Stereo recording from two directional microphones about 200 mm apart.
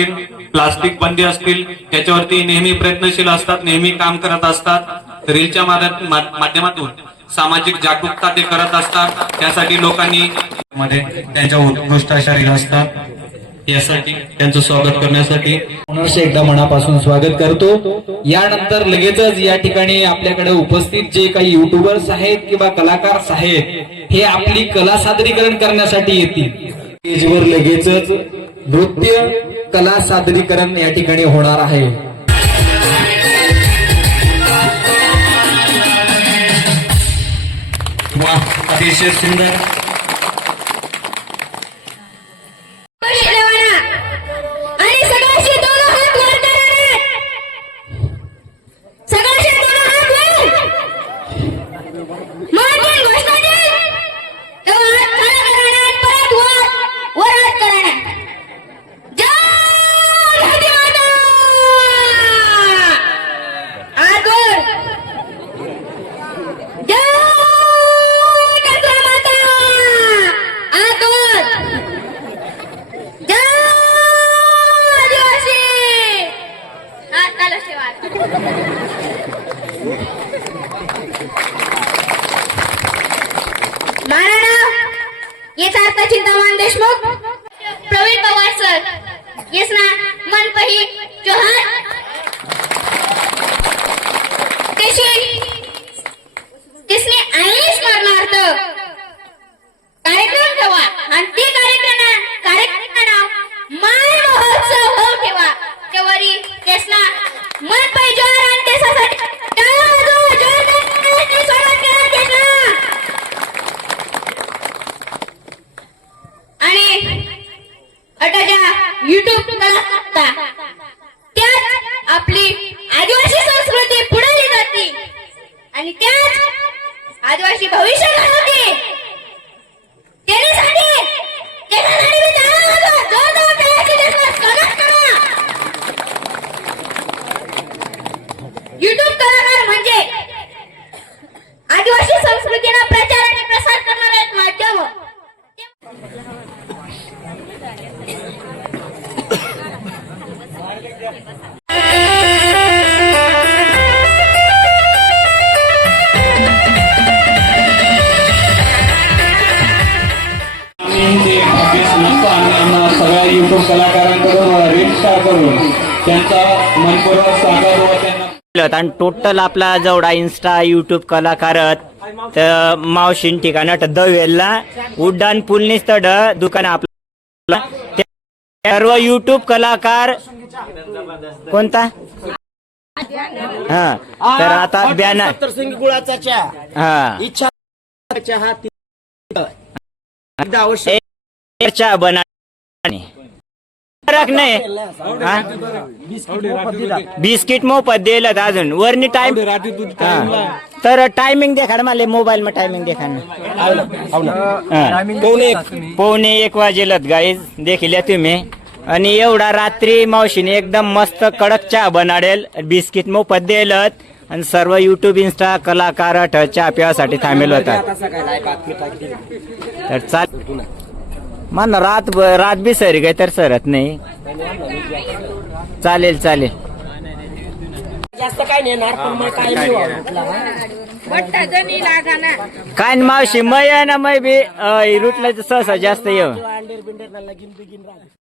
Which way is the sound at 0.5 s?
Centre (ahead or behind).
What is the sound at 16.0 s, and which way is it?
Speech, 30° left (ahead or behind).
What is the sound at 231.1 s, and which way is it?
A woman's voice, 55° right (ahead or behind).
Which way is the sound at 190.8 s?
5° left (ahead or behind).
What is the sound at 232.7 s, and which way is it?
Speech, centre (ahead or behind).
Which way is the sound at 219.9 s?
Centre (ahead or behind).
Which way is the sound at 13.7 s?
35° left (ahead or behind).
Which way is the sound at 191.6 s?
5° left (ahead or behind).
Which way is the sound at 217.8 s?
50° right (ahead or behind).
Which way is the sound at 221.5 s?
15° right (ahead or behind).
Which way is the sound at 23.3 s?
25° left (ahead or behind).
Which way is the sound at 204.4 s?
5° left (ahead or behind).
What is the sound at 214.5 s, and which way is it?
Speech, centre (ahead or behind).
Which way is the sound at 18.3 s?
30° left (ahead or behind).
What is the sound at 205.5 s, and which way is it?
A man's voice, 5° left (ahead or behind).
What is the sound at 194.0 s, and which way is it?
Speech, centre (ahead or behind).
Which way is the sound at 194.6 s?
25° right (ahead or behind).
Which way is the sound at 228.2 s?
35° right (ahead or behind).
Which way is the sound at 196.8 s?
5° left (ahead or behind).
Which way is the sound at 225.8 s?
10° right (ahead or behind).